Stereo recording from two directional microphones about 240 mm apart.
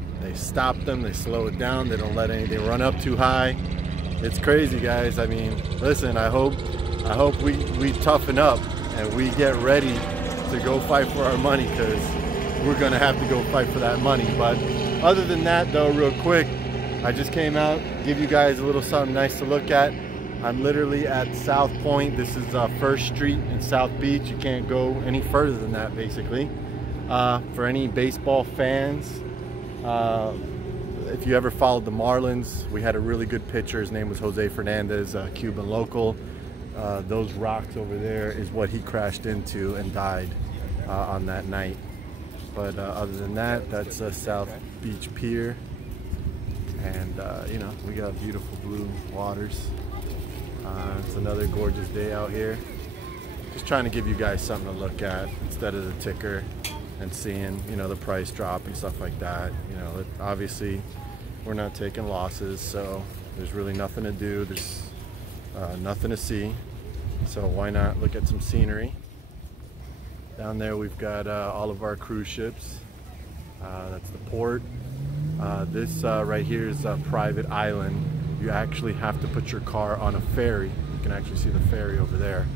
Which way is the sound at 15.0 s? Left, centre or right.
Centre.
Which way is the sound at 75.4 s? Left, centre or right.
Centre.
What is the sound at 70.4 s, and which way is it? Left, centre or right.
Speech, centre.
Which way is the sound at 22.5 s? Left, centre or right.
Centre.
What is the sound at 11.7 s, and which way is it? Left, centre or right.
Speech, left.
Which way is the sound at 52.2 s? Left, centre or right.
Centre.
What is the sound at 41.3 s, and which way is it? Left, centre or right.
Vehicle, centre.